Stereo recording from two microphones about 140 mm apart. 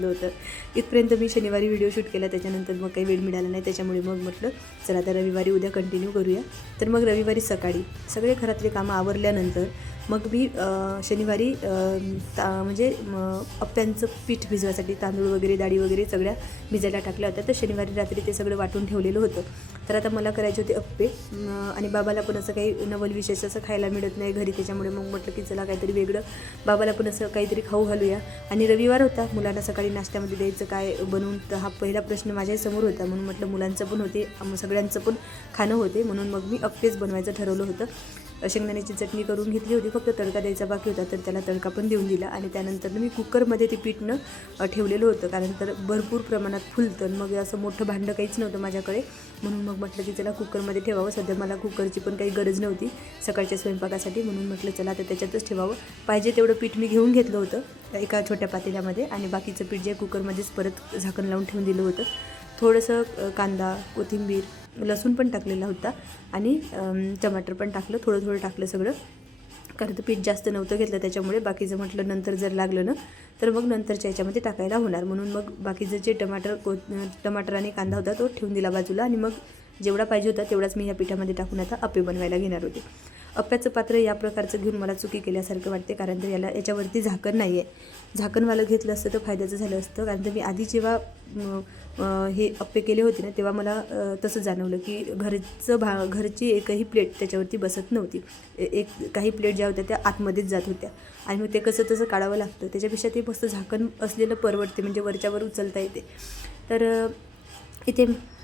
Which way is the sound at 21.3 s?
Centre (ahead or behind).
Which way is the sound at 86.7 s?
20° left (ahead or behind).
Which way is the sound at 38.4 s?
20° left (ahead or behind).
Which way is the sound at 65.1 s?
15° left (ahead or behind).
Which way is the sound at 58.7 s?
10° left (ahead or behind).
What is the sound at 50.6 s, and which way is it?
A woman's voice, 15° left (ahead or behind).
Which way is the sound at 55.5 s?
10° left (ahead or behind).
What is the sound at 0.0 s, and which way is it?
A woman's voice, 15° left (ahead or behind).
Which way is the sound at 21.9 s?
20° left (ahead or behind).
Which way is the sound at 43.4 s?
20° left (ahead or behind).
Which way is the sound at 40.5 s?
20° left (ahead or behind).